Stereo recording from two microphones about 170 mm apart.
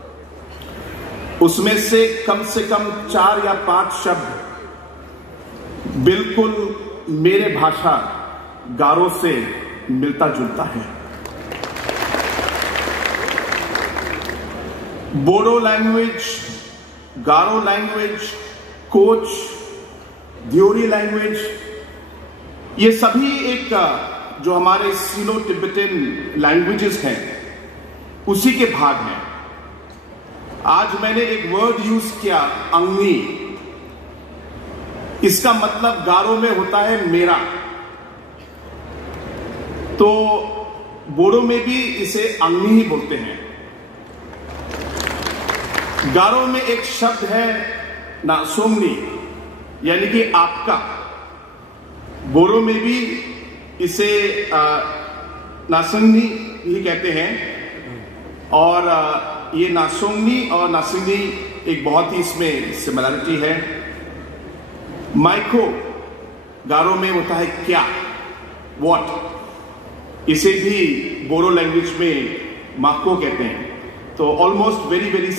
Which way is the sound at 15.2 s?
40° right (ahead or behind).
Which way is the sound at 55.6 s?
45° right (ahead or behind).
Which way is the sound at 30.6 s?
40° right (ahead or behind).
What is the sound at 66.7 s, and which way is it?
A man's voice, 40° right (ahead or behind).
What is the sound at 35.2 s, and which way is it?
A woman's voice, 40° right (ahead or behind).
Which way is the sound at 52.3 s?
40° right (ahead or behind).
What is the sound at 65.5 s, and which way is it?
A man's voice, 45° right (ahead or behind).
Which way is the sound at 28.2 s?
40° right (ahead or behind).